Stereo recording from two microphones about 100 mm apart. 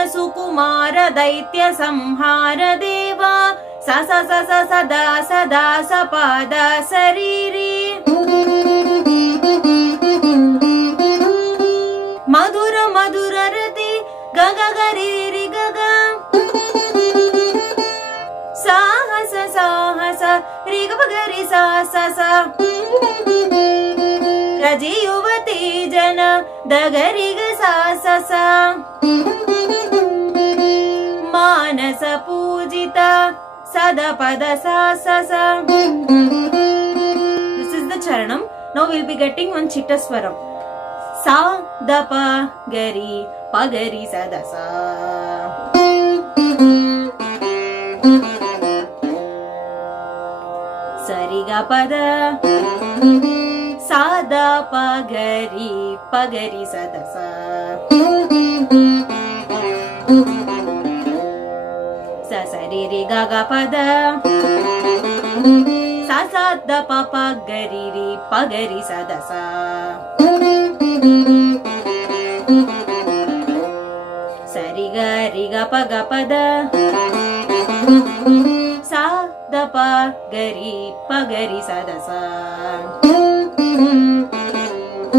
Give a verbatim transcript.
सुकुमार दैत्य संहार देवा स स स स सदा सदा सपाद शरीरी मधुर मधुर रति गग गरी गग साहस साहस रि गरि सा सा सा रजियुवती जन दगरि ग सा सा सा मानस पूजिता सदपद सा सा सा. This is the charanam. Now we will be getting one chitta swaram. Sa da pa gari pa gari sa da sa. Sari ga pa da sa da pa gari pa gari sa da sa. Sa sari ri ga ga pa da sa sa da pa pa gari ri pa gari sa da sa. Sari ga ri ga pa ga pa da sa da pa gari pa gari sa da sa.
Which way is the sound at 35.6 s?
65° left (ahead or behind).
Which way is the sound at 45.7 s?
65° left (ahead or behind).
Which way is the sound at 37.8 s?
5° left (ahead or behind).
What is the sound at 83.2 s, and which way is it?
Music, 70° left (ahead or behind).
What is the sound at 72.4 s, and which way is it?
Music, 60° left (ahead or behind).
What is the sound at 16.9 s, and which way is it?
Sitar, 65° left (ahead or behind).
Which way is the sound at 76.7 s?
65° left (ahead or behind).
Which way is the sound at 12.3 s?
Centre (ahead or behind).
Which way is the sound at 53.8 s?
5° left (ahead or behind).